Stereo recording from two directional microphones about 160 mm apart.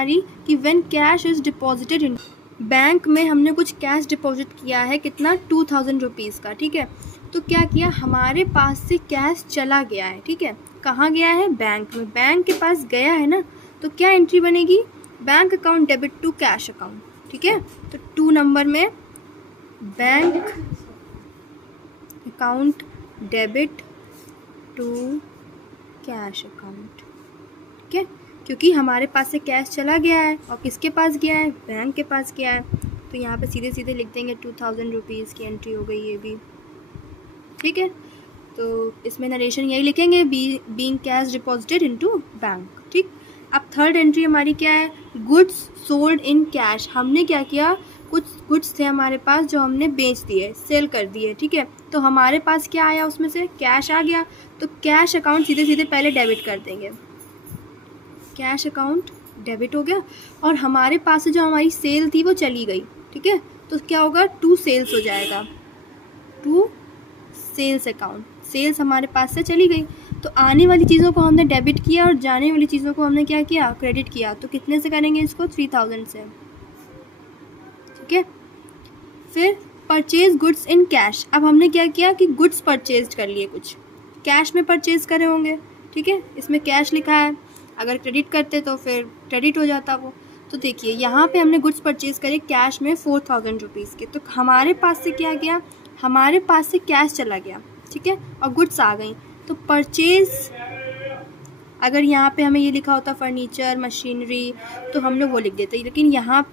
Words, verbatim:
कि when cash is deposited in bank में हमने कुछ कैश डिपॉजिट किया है, कितना, टू थाउजेंड रुपीज़ का, ठीक है। तो क्या किया, हमारे पास से कैश चला गया है, ठीक है। कहाँ गया है, बैंक में, बैंक के पास गया है ना, तो क्या एंट्री बनेगी, bank account debit to cash account, ठीक है। तो टू नंबर में bank account debit to cash account, ठीक है, क्योंकि हमारे पास से कैश चला गया है और किसके पास गया है, बैंक के पास गया है। तो यहाँ पे सीधे सीधे लिख देंगे टू थाउजेंड रुपीज़ की एंट्री हो गई ये भी, ठीक है। तो इसमें नरेशन यही लिखेंगे, B being cash deposited into bank, ठीक। अब थर्ड एंट्री हमारी क्या है, गुड्स सोल्ड इन कैश। हमने क्या किया, कुछ गुड्स थे हमारे पास जो हमने बेच दिए, सेल कर दिए, ठीक है। तो हमारे पास क्या आया, उसमें से कैश आ गया। तो कैश अकाउंट सीधे सीधे पहले डेबिट कर देंगे, कैश अकाउंट डेबिट हो गया। और हमारे पास जो हमारी सेल थी वो चली गई, ठीक है। तो क्या होगा, टू सेल्स हो जाएगा, टू सेल्स अकाउंट, सेल्स हमारे पास से चली गई। तो आने वाली चीज़ों को हमने डेबिट किया और जाने वाली चीज़ों को हमने क्या किया, क्रेडिट किया। तो कितने से करेंगे इसको, थ्री थाउजेंड से, ठीक है। फिर परचेज गुड्स इन कैश। अब हमने क्या किया कि गुड्स परचेज कर लिए, कुछ कैश में परचेज करे होंगे, ठीक है। इसमें कैश लिखा है, अगर क्रेडिट करते तो फिर क्रेडिट हो जाता वो। तो देखिए यहाँ पे हमने गुड्स परचेज करे कैश में फोर थाउजेंड रुपीज़ के। तो हमारे पास से क्या गया, हमारे पास से कैश चला गया, ठीक है, और गुड्स आ गई। तो परचेज, अगर यहाँ पे हमें ये लिखा होता फर्नीचर, मशीनरी, तो हमने वो लिख देते, लेकिन यहाँ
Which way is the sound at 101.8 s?
45° left (ahead or behind).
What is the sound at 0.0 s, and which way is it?
A woman's voice, 45° left (ahead or behind).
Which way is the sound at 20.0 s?
50° left (ahead or behind).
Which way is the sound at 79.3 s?
50° left (ahead or behind).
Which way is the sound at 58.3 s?
45° left (ahead or behind).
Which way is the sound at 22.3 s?
45° left (ahead or behind).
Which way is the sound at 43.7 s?
45° left (ahead or behind).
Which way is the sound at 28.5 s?
45° left (ahead or behind).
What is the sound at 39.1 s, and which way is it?
A woman's voice, 40° left (ahead or behind).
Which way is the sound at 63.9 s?
45° left (ahead or behind).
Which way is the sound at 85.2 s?
50° left (ahead or behind).